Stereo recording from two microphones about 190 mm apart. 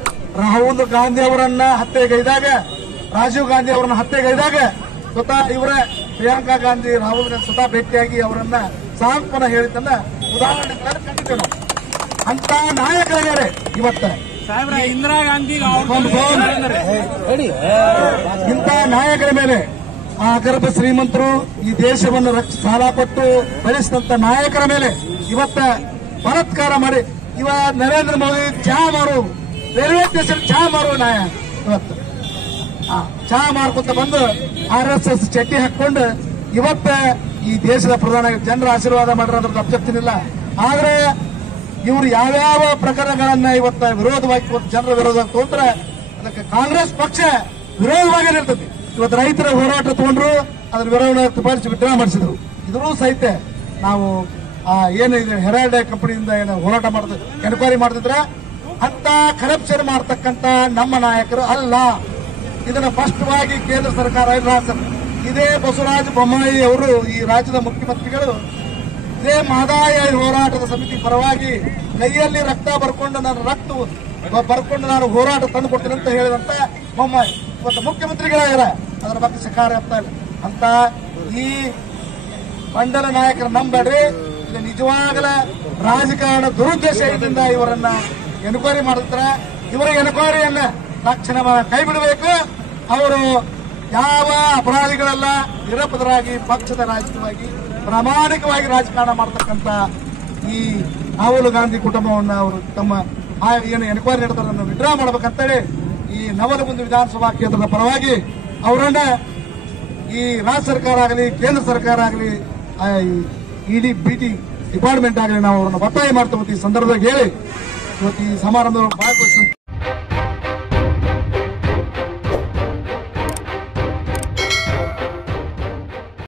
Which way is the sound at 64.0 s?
5° left (ahead or behind).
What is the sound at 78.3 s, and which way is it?
A man's voice, centre (ahead or behind).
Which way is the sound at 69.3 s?
Centre (ahead or behind).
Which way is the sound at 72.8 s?
Centre (ahead or behind).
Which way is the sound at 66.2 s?
5° left (ahead or behind).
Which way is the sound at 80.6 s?
Centre (ahead or behind).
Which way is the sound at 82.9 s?
Centre (ahead or behind).